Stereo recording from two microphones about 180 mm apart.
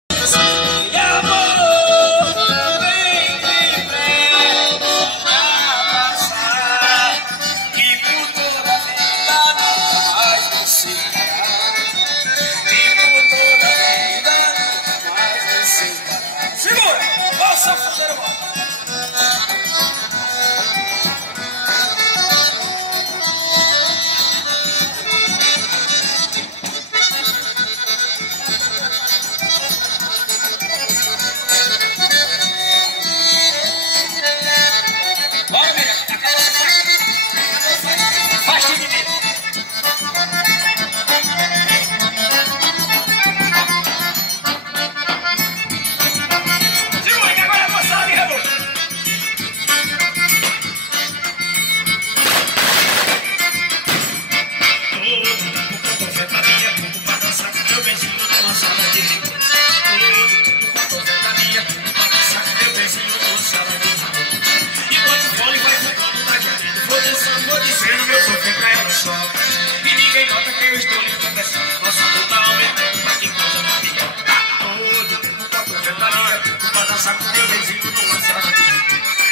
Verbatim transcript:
Saco meu beijinho numa sala de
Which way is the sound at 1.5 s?
10° right (ahead or behind).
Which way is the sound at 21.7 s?
20° left (ahead or behind).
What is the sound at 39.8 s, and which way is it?
Music, 40° left (ahead or behind).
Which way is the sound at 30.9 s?
60° left (ahead or behind).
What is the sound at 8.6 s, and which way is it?
Music, 30° right (ahead or behind).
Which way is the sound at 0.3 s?
25° left (ahead or behind).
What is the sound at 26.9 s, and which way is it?
Accordion, 35° left (ahead or behind).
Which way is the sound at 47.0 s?
30° right (ahead or behind).